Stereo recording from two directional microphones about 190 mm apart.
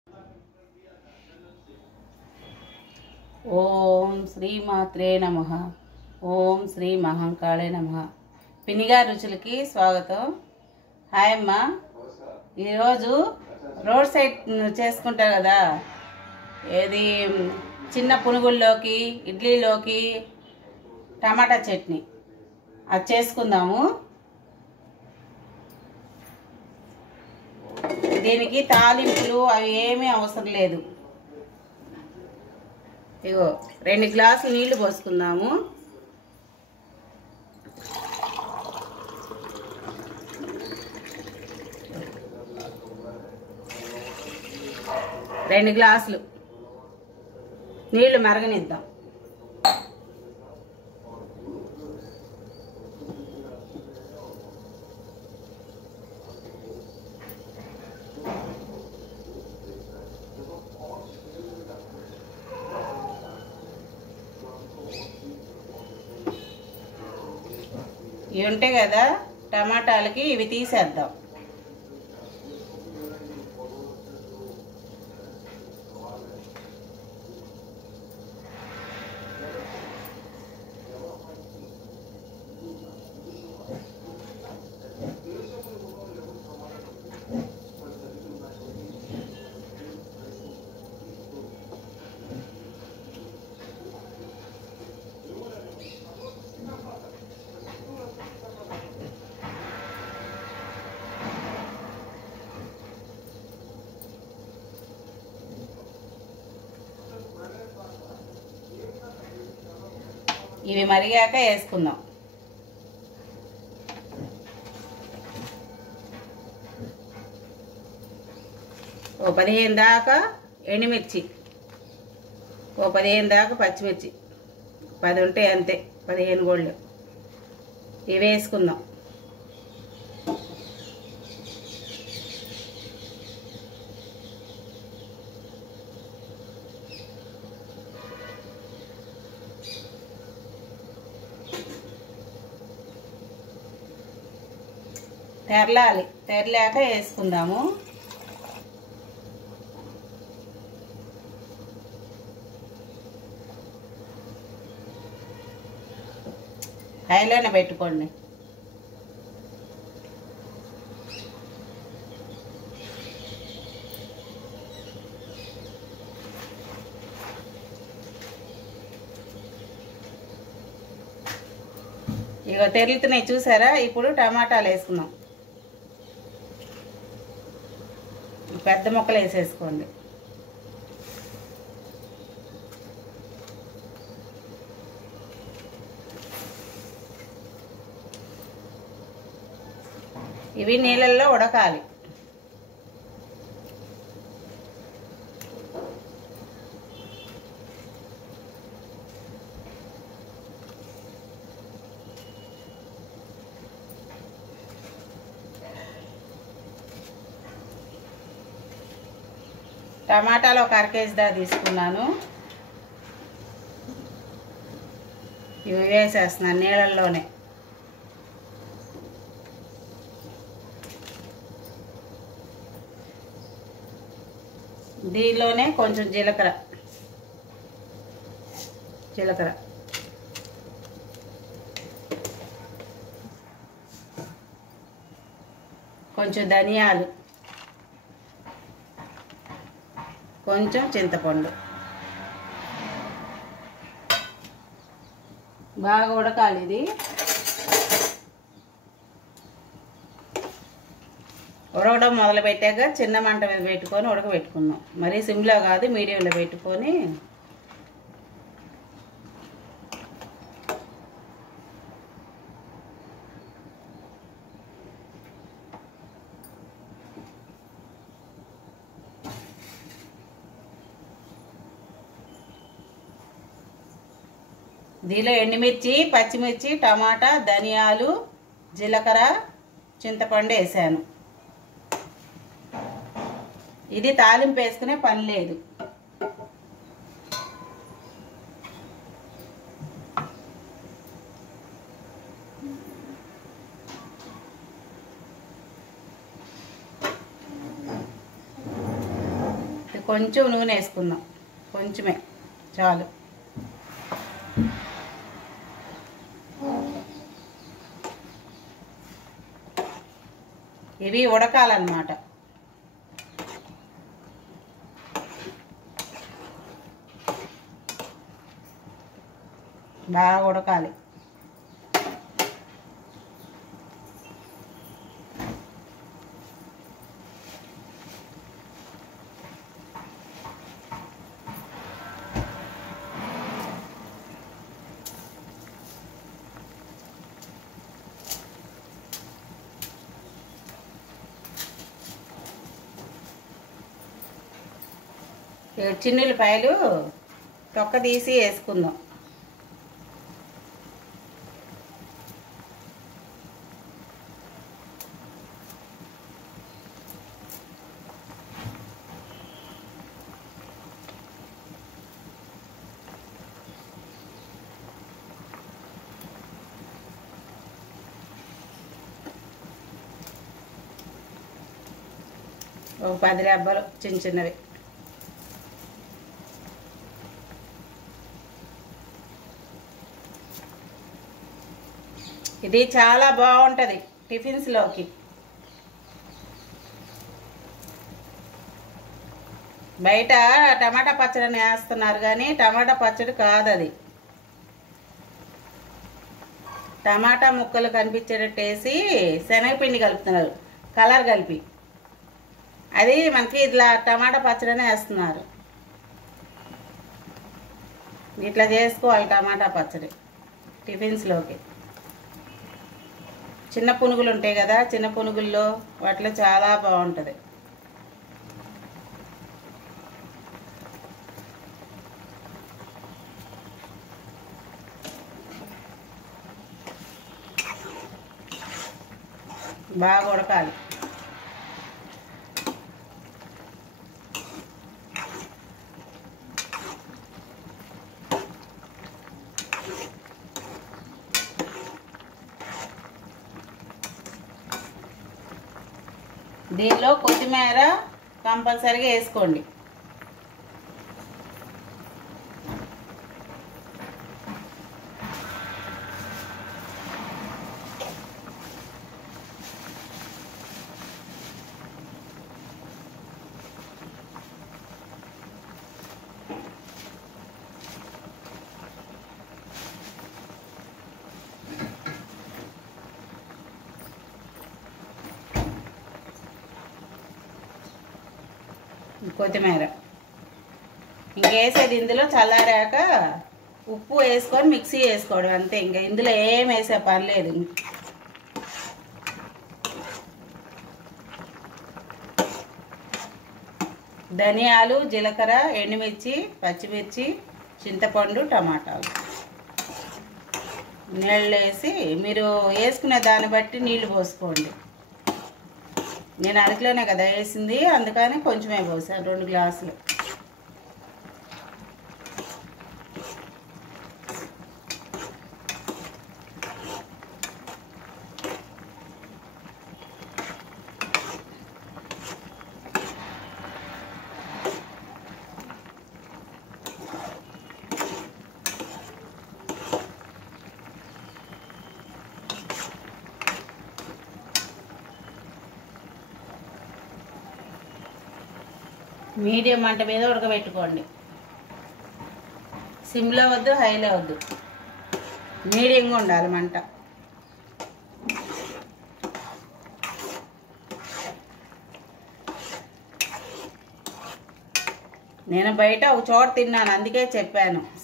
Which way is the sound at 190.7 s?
40° right (ahead or behind).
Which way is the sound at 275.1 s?
35° right (ahead or behind).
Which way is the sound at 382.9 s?
40° right (ahead or behind).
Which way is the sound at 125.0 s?
50° right (ahead or behind).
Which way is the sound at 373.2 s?
45° right (ahead or behind).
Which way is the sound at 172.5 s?
40° right (ahead or behind).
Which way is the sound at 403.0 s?
45° right (ahead or behind).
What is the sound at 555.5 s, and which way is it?
Speech, 40° right (ahead or behind).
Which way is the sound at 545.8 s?
45° right (ahead or behind).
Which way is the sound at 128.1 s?
50° right (ahead or behind).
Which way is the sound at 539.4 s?
40° right (ahead or behind).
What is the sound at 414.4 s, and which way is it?
A woman's voice, 40° right (ahead or behind).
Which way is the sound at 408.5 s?
45° right (ahead or behind).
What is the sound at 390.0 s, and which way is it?
A woman's voice, 45° right (ahead or behind).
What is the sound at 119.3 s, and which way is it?
Speech, 50° right (ahead or behind).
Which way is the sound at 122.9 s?
50° right (ahead or behind).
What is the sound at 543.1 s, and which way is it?
Speech, 55° right (ahead or behind).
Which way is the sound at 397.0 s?
45° right (ahead or behind).